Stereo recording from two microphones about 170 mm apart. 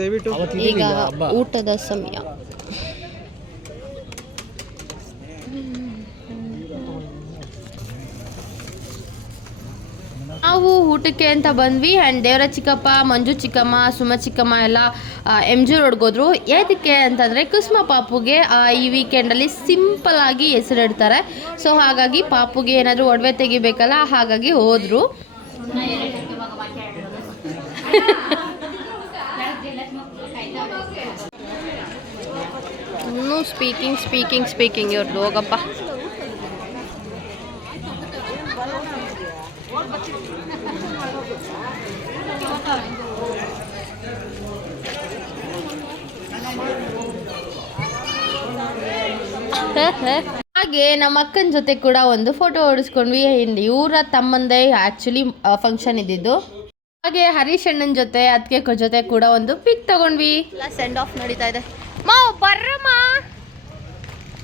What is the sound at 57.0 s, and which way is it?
Speech, 55° left (ahead or behind).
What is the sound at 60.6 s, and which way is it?
Speech, 5° right (ahead or behind).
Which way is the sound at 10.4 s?
65° left (ahead or behind).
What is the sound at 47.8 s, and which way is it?
Children playing, 65° right (ahead or behind).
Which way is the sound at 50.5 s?
55° left (ahead or behind).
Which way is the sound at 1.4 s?
45° right (ahead or behind).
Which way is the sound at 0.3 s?
45° right (ahead or behind).